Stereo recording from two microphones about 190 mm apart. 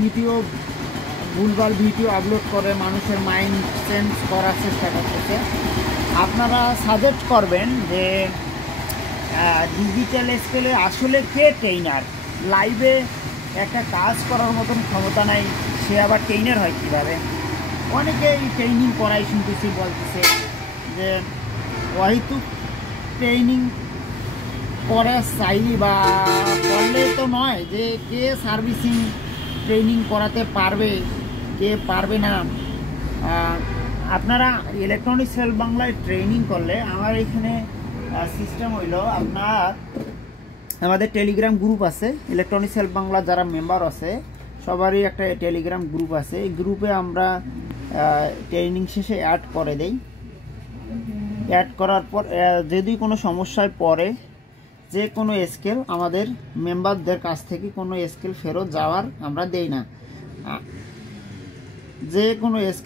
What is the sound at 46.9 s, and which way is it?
Speech, 30° left (ahead or behind).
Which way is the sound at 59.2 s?
5° left (ahead or behind).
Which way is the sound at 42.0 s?
40° left (ahead or behind).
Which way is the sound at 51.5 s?
30° left (ahead or behind).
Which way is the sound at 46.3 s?
10° left (ahead or behind).